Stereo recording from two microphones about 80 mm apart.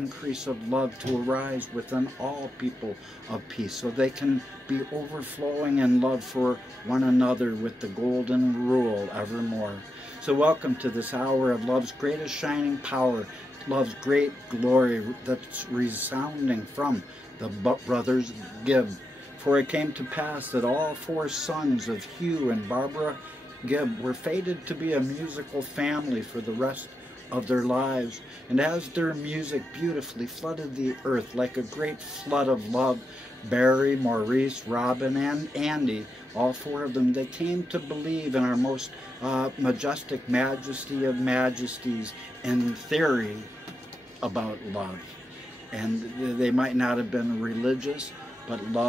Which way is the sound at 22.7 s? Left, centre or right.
Centre.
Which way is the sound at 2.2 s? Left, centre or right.
Centre.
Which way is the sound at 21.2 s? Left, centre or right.
Centre.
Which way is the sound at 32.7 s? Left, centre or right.
Centre.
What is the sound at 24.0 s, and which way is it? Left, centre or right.
Speech, centre.